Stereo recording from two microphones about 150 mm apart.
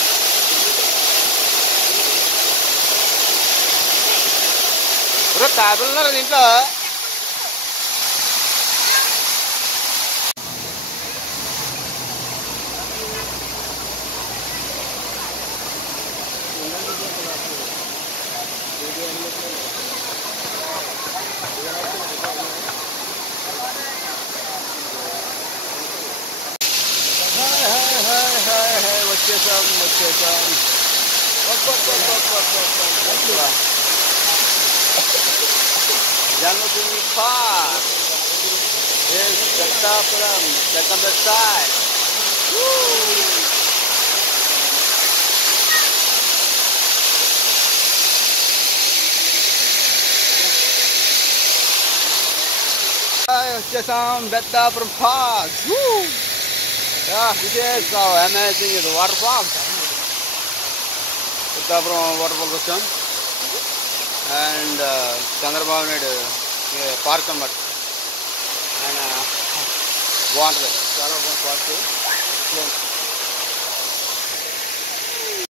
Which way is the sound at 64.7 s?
10° left (ahead or behind).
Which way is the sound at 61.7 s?
20° left (ahead or behind).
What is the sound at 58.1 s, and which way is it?
Speech, 10° left (ahead or behind).